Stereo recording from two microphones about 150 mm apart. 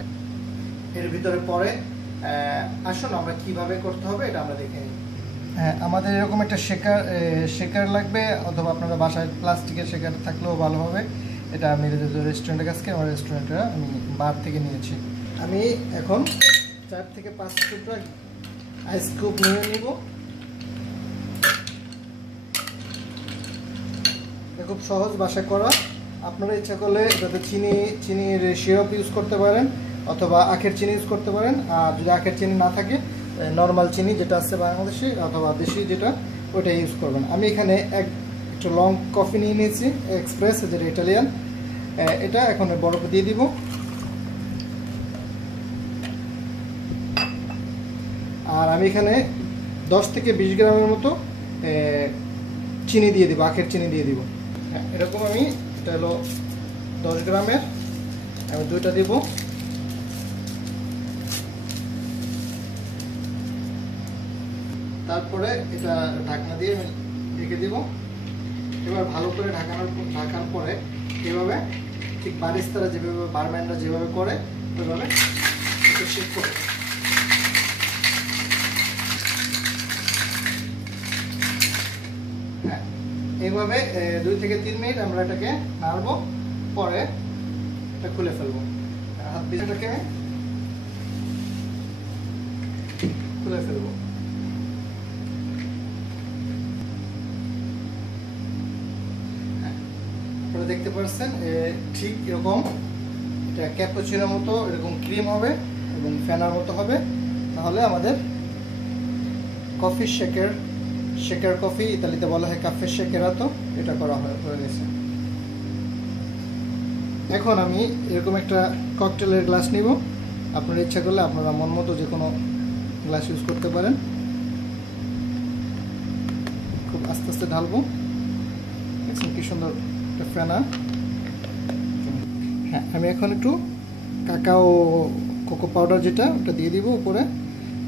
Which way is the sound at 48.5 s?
60° left (ahead or behind).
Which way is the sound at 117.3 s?
55° left (ahead or behind).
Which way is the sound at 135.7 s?
60° left (ahead or behind).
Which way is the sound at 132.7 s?
60° left (ahead or behind).